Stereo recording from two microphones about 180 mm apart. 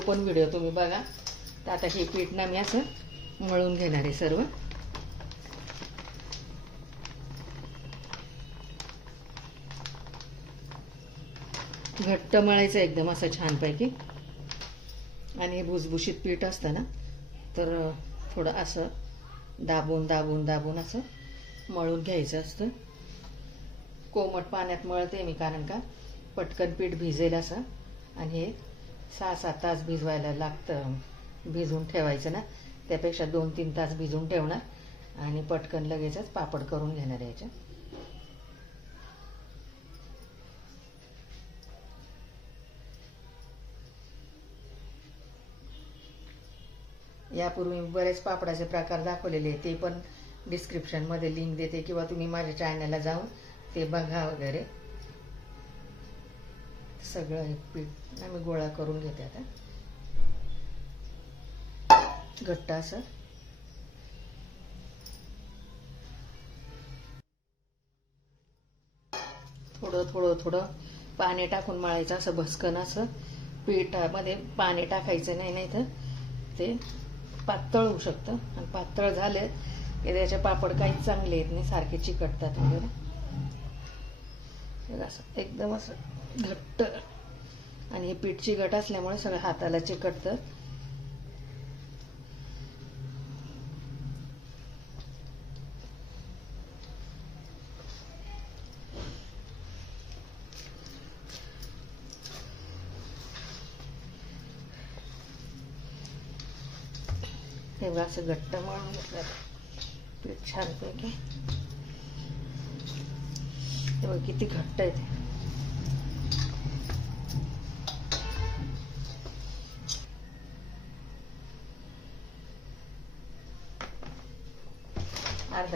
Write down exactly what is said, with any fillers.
पण व्हिडिओ तुम्ही बघा. तर आता हे पीठ ना मी असं मळून घेणार आहे सर्व. घट्ट मळायचं एकदम असं छानपैकी. आणि हे भुसभुशीत पीठ असतं ना तर थोडं असं दाबून दाबून दाबून असं मळून घ्यायचं असतं. कोमट पाण्यात मळते मी कारण का पटकन पीठ भिजेल असं. आणि हे सहा सात तास भिजवायला लागतं, भिजवून ठेवायचं ना. त्यापेक्षा दोन तीन तास भिजवून ठेवणार आणि पटकन लगेचच पापड करून घेणार याच्या. यापूर्वी बरेच पापडाचे प्रकार दाखवलेले, ते पण डिस्क्रिप्शनमध्ये लिंक देते किंवा तुम्ही माझ्या चॅनलला जाऊन ते बघा वगैरे. सगळं पीठ आम्ही गोळा करून घेते आता घट्ट असं. थोडं थोडं थोडं पाणी टाकून मळायचं असं भस्कन असं. पिठामध्ये पाणी टाकायचं नाही, नाही तर ते पातळ होऊ शकतं. आणि पातळ झालं की त्याचे पापड काहीच चांगले येत नाही, सारखे चिकटतात वगैरे. असं एकदम असं घट्ट. आणि हे पीठ चिकट असल्यामुळे सगळं हाताला चिकटतं. हे असं घट्ट मळून घेतलं पीठ छानपैकी. हे बघ किती घट्ट आहे ते. अर्धा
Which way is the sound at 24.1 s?
30° right (ahead or behind).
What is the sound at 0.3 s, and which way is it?
Speech, 40° right (ahead or behind).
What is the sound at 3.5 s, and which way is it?
Speech, 50° right (ahead or behind).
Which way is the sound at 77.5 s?
25° right (ahead or behind).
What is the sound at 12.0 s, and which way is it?
Speech, 50° right (ahead or behind).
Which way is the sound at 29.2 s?
25° right (ahead or behind).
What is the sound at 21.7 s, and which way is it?
Speech, 35° right (ahead or behind).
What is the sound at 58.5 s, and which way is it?
Speech, 10° right (ahead or behind).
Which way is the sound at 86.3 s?
30° right (ahead or behind).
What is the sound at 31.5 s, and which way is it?
A woman's voice, 20° right (ahead or behind).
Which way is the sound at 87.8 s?
30° right (ahead or behind).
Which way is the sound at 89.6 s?
15° right (ahead or behind).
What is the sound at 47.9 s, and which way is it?
Speech, 15° right (ahead or behind).